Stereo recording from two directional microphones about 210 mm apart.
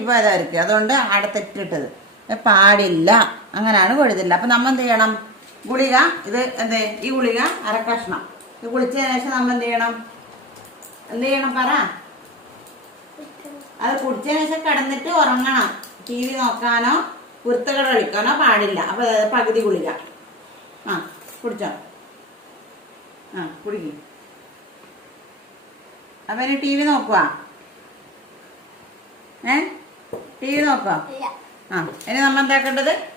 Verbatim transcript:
ഇപ്പം ഇതായിരിക്കും. അതുകൊണ്ട് അവിടെ തെറ്റിട്ടത് പാടില്ല, അങ്ങനെയാണ് എഴുതില്ല. അപ്പം നമ്മൾ എന്ത് ചെയ്യണം? ഗുളിക ഇത് എന്ത് ഈ ഗുളിക അരക്കഷ്ണം ഇത് കുളിച്ചതിന് ശേഷം നമ്മൾ എന്ത് ചെയ്യണം? എന്ത് ചെയ്യണം പറ? അത് കുടിച്ചതിന് ശേഷം കിടന്നിട്ട് ഉറങ്ങണം. ടി വി നോക്കാനോ കുരുത്തകട കളിക്കാനോ പാടില്ല. അപ്പൊ പകുതി ഗുളിക ആ കുടിച്ചോ. ആ കുടിക്കും. അപ്പൊ ഇനി ടി വി നോക്കുക. ഏ ടി വി നോക്കുക. ആ ഇനി നമ്മൾ എന്താക്കേണ്ടത്?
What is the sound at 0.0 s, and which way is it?
A woman's voice, 15° right (ahead or behind).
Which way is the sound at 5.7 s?
10° right (ahead or behind).